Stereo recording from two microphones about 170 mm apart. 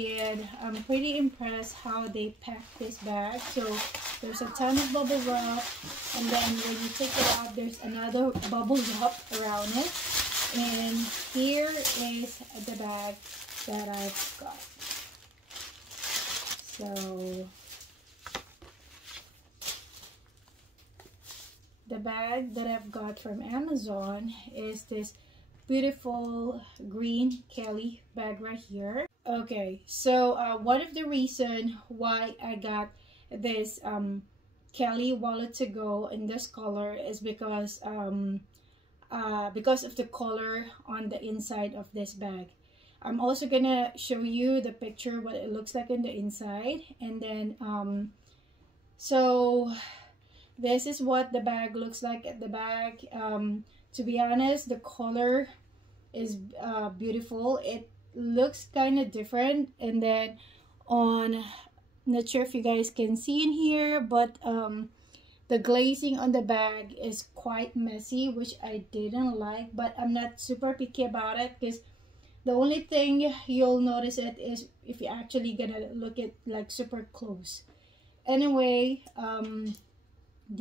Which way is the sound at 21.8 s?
30° right (ahead or behind).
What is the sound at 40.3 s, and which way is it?
Speech, 35° right (ahead or behind).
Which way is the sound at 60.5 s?
40° right (ahead or behind).